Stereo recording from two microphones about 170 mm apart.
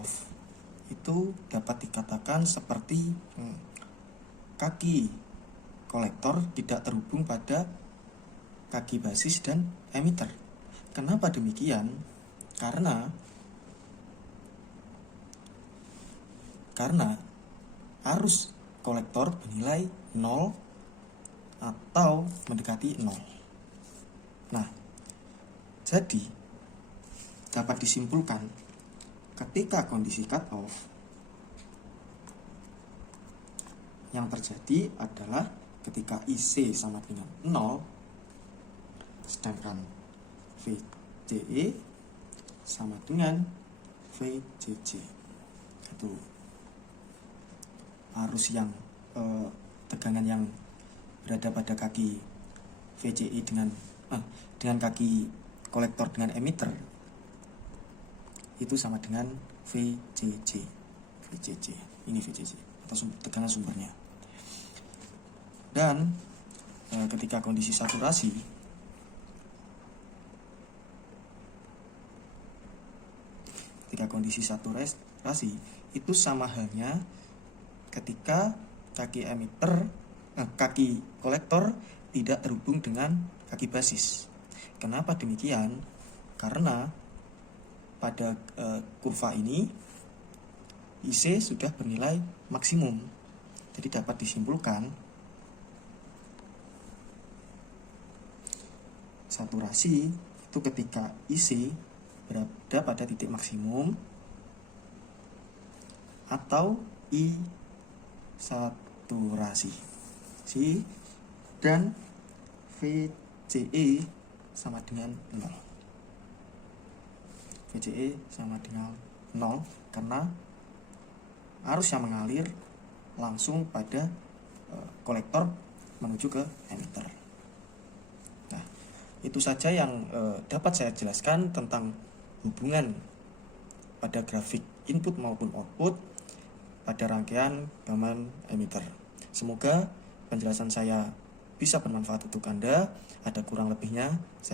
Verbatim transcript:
itu dapat dikatakan seperti hmm, kaki kolektor tidak terhubung pada kaki basis dan emitter. Kenapa demikian? Karena karena arus kolektor bernilai nol atau mendekati nol. Nah, jadi dapat disimpulkan ketika kondisi cut off yang terjadi adalah ketika I C sama dengan nol, sedangkan V C E sama dengan V C C. Itu arus yang eh, tegangan yang berada pada kaki V C E dengan eh, dengan kaki kolektor dengan emitter itu sama dengan V C C. V C C. Ini V C C atau sumber, tegangan sumbernya. Dan eh, ketika kondisi saturasi ketika kondisi saturasi itu sama halnya ketika kaki emitter eh, kaki kolektor tidak terhubung dengan kaki basis. Kenapa demikian? Karena pada eh, kurva ini I C sudah bernilai maksimum. Jadi dapat disimpulkan saturasi itu ketika I C berada pada titik maksimum atau I saturasi. Si dan V C E sama dengan nol. V C E sama dengan nol karena arus yang mengalir langsung pada uh, kolektor menuju ke emitter. Nah, itu saja yang uh, dapat saya jelaskan tentang hubungan pada grafik input maupun output pada rangkaian gaman emitter. Semoga penjelasan saya bisa bermanfaat untuk Anda. Ada kurang lebihnya, saya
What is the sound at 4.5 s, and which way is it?
Speech, 45° right (ahead or behind).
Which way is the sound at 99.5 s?
55° right (ahead or behind).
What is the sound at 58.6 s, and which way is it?
Speech, 55° right (ahead or behind).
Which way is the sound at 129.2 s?
40° right (ahead or behind).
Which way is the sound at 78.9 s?
50° right (ahead or behind).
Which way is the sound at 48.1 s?
45° right (ahead or behind).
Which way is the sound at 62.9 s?
40° right (ahead or behind).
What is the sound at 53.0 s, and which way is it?
Speech, 40° right (ahead or behind).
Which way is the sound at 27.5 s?
40° right (ahead or behind).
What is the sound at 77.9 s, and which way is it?
Speech, 65° right (ahead or behind).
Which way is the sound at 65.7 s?
35° right (ahead or behind).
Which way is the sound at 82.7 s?
55° right (ahead or behind).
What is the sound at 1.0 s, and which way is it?
Speech, 40° right (ahead or behind).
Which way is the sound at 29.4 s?
40° right (ahead or behind).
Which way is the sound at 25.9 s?
45° right (ahead or behind).